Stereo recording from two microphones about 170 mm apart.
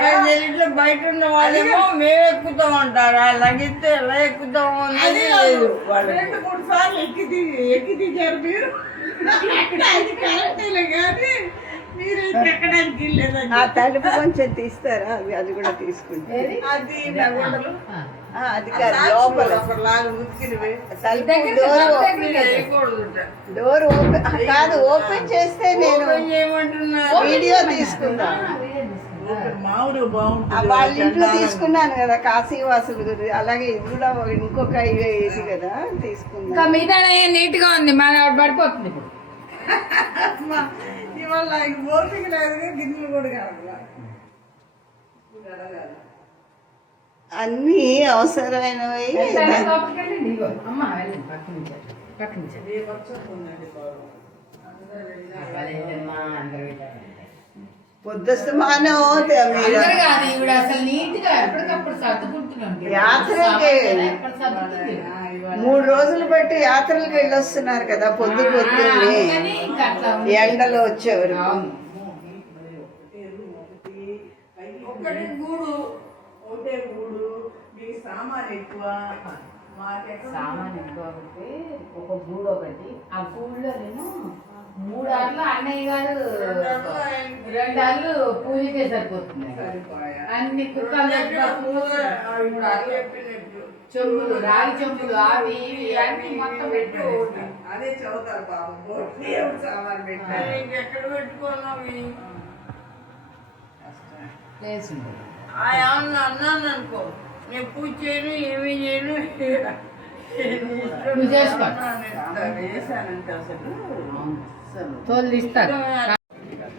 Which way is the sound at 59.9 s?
50° right (ahead or behind).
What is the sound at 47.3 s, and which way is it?
A woman's voice, 5° right (ahead or behind).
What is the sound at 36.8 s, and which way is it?
A woman's voice, 20° left (ahead or behind).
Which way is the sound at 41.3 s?
40° right (ahead or behind).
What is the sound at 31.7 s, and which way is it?
A woman's voice, 5° right (ahead or behind).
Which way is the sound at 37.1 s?
50° left (ahead or behind).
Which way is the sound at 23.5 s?
Centre (ahead or behind).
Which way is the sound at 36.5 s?
Centre (ahead or behind).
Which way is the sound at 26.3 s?
70° right (ahead or behind).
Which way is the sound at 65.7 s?
5° right (ahead or behind).